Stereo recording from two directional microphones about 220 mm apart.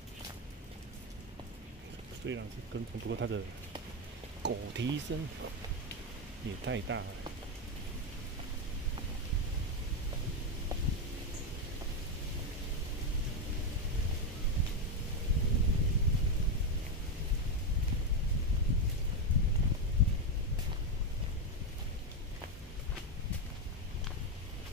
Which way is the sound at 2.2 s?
55° right (ahead or behind).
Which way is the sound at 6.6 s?
55° right (ahead or behind).